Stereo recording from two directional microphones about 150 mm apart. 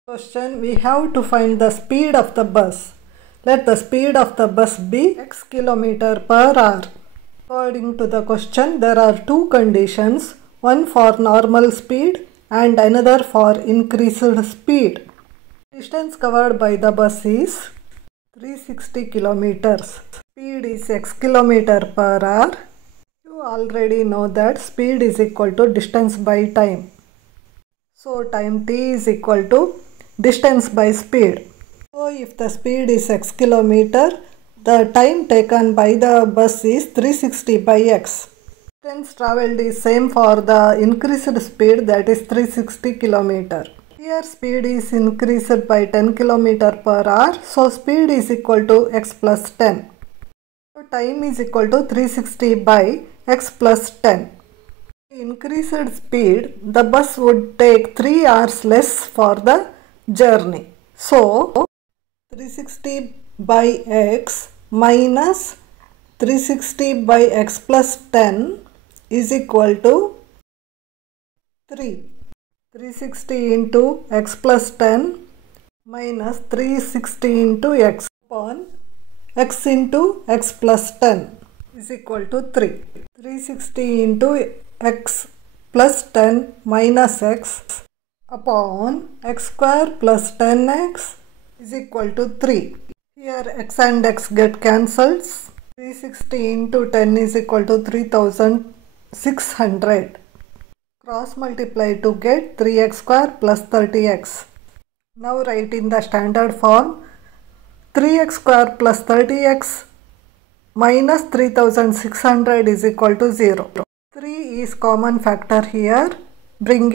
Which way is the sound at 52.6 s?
40° left (ahead or behind).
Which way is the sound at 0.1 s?
15° left (ahead or behind).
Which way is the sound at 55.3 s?
40° left (ahead or behind).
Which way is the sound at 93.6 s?
15° left (ahead or behind).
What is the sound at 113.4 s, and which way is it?
Speech, 20° left (ahead or behind).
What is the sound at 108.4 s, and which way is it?
Speech, 20° left (ahead or behind).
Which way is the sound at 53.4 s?
15° left (ahead or behind).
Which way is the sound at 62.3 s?
10° left (ahead or behind).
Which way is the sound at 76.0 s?
20° left (ahead or behind).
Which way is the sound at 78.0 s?
15° left (ahead or behind).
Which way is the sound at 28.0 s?
15° left (ahead or behind).